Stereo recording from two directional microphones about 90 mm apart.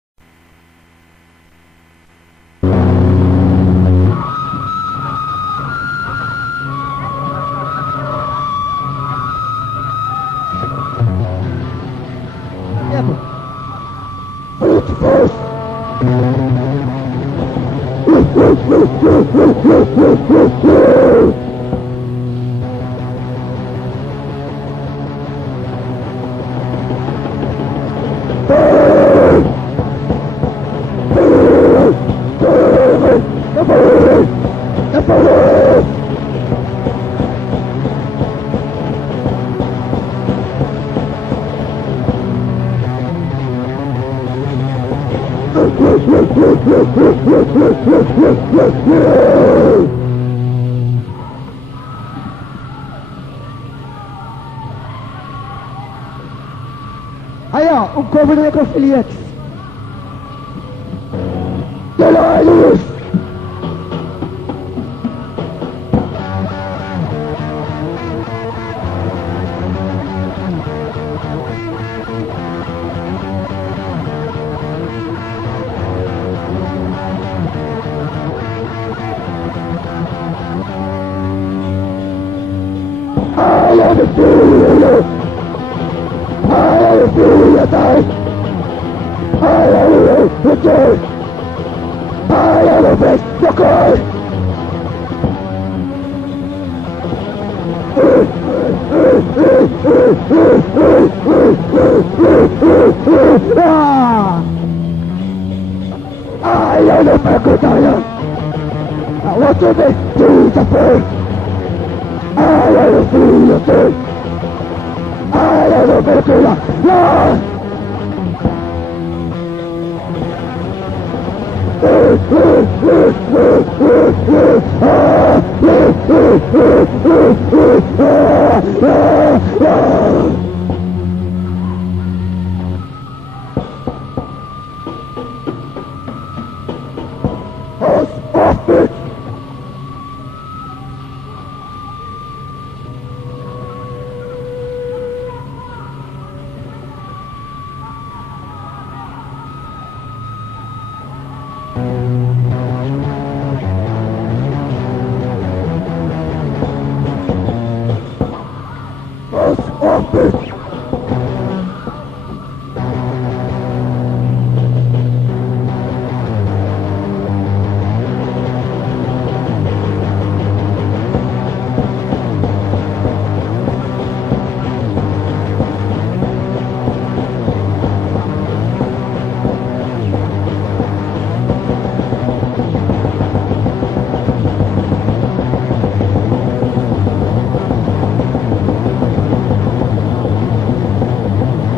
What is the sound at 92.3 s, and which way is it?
Music, 45° left (ahead or behind).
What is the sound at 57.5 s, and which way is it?
A man's voice, 40° left (ahead or behind).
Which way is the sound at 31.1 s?
30° left (ahead or behind).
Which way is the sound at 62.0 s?
40° left (ahead or behind).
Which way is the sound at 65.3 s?
35° left (ahead or behind).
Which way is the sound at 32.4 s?
35° left (ahead or behind).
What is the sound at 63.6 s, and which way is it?
Music, 45° left (ahead or behind).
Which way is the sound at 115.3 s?
35° left (ahead or behind).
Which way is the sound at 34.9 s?
35° left (ahead or behind).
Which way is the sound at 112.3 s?
30° left (ahead or behind).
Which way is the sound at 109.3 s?
35° left (ahead or behind).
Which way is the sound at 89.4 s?
40° left (ahead or behind).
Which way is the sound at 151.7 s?
25° left (ahead or behind).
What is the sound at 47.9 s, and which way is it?
Wild animals, 30° left (ahead or behind).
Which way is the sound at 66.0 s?
50° left (ahead or behind).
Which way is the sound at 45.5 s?
35° left (ahead or behind).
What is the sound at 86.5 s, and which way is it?
Wild animals, 45° left (ahead or behind).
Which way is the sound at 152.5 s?
45° left (ahead or behind).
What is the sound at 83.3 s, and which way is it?
Wild animals, 40° left (ahead or behind).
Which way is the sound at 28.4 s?
35° left (ahead or behind).